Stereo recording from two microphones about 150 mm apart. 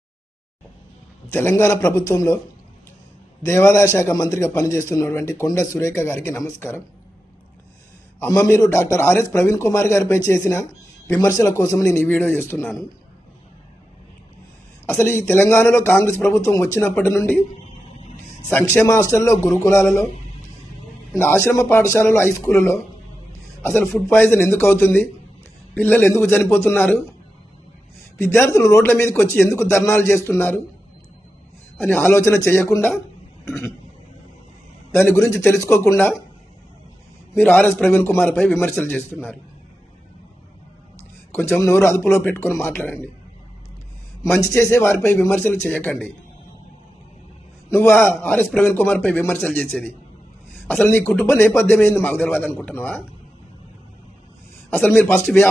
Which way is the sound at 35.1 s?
20° left (ahead or behind).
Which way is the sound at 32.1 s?
15° left (ahead or behind).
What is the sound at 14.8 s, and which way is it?
A man's voice, 15° left (ahead or behind).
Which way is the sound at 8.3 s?
25° left (ahead or behind).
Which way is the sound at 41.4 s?
15° left (ahead or behind).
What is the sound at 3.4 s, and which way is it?
A man's voice, 20° left (ahead or behind).